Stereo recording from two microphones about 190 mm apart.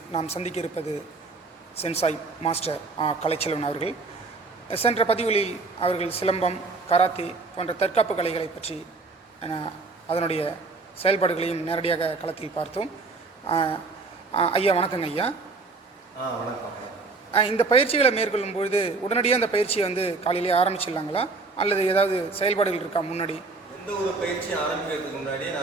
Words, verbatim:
நாம் சந்திக்க இருப்பது சென்சாய் மாஸ்டர் கலைச்செல்வன் அவர்கள். சென்ற பதிவுகளில் அவர்கள் சிலம்பம், கராத்தே போன்ற தற்காப்பு கலைகளை பற்றி அதனுடைய செயல்பாடுகளையும் நேரடியாக களத்தில் பார்த்தோம். ஐயா வணக்கங்க ஐயா. இந்த பயிற்சிகளை மேற்கொள்ளும் பொழுது உடனடியாக அந்த பயிற்சியை வந்து காலையிலே ஆரம்பிச்சிடலாங்களா அல்லது ஏதாவது செயல்பாடுகள் இருக்கா முன்னாடி? எந்த ஒரு பயிற்சி ஆரம்பிக்கிறதுக்கு முன்னாடி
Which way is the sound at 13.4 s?
30° left (ahead or behind).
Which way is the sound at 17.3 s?
30° left (ahead or behind).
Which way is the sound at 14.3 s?
30° left (ahead or behind).